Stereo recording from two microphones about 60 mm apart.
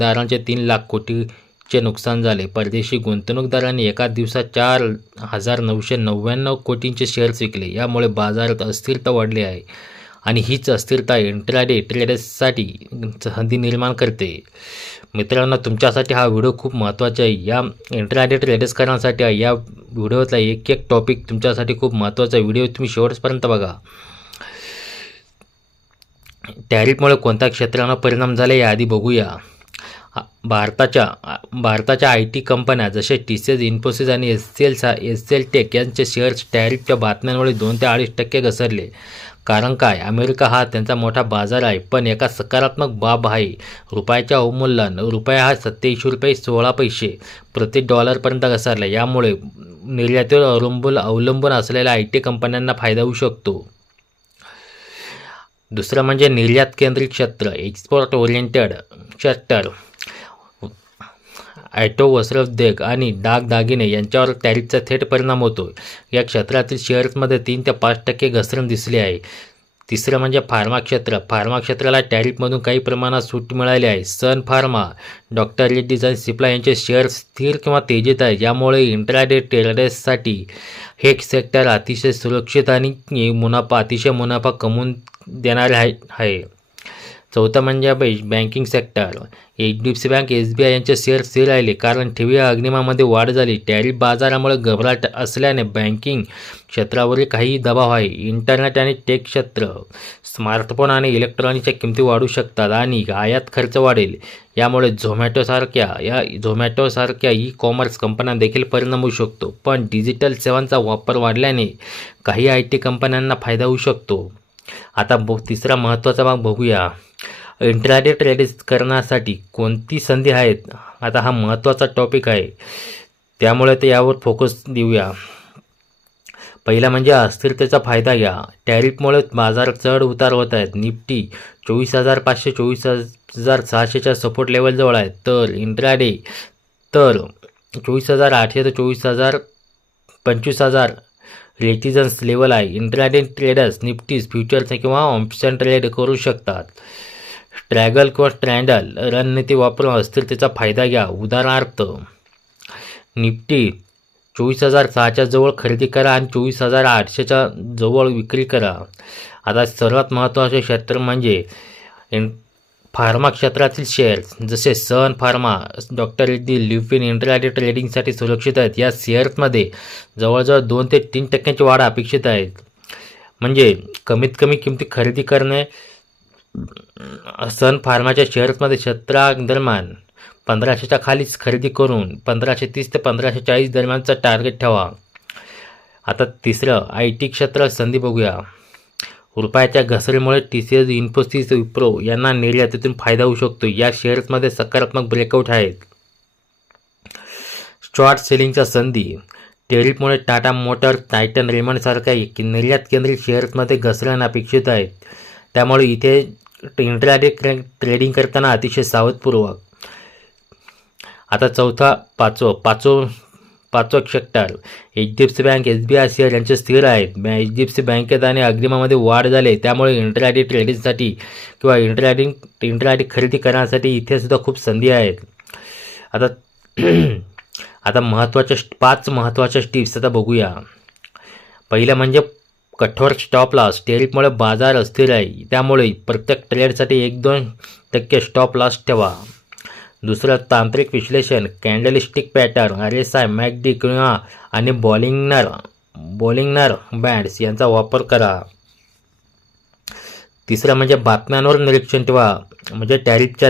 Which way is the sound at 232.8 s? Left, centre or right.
Left.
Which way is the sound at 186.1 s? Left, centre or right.
Left.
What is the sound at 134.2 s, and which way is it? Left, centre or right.
Speech, left.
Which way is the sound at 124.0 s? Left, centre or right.
Centre.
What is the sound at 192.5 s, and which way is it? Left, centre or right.
Speech, left.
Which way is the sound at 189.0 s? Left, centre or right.
Left.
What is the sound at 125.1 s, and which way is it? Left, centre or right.
Speech, centre.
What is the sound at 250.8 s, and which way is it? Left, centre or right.
Speech, left.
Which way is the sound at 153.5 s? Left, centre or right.
Left.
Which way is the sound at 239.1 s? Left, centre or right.
Left.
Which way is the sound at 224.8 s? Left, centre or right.
Left.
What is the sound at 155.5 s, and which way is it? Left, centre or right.
Speech, left.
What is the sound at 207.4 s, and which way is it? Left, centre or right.
Speech, left.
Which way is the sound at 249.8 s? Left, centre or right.
Left.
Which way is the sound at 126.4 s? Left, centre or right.
Left.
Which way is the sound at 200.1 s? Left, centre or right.
Left.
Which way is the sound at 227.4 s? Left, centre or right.
Left.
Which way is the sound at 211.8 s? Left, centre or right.
Left.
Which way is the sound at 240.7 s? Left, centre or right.
Left.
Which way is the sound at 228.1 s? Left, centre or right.
Left.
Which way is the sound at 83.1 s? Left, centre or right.
Centre.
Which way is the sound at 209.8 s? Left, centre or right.
Left.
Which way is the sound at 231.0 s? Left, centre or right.
Left.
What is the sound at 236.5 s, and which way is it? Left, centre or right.
Speech, left.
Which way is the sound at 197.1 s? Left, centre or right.
Left.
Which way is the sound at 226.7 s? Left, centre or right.
Centre.